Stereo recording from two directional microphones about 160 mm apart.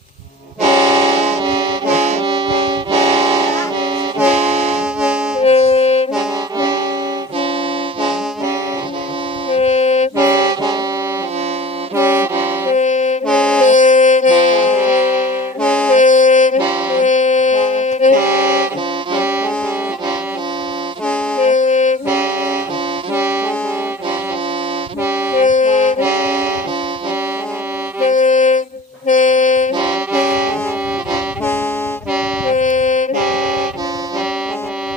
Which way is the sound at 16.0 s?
55° left (ahead or behind).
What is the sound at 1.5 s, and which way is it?
Accordion, 25° right (ahead or behind).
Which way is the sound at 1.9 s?
45° right (ahead or behind).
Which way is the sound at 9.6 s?
45° left (ahead or behind).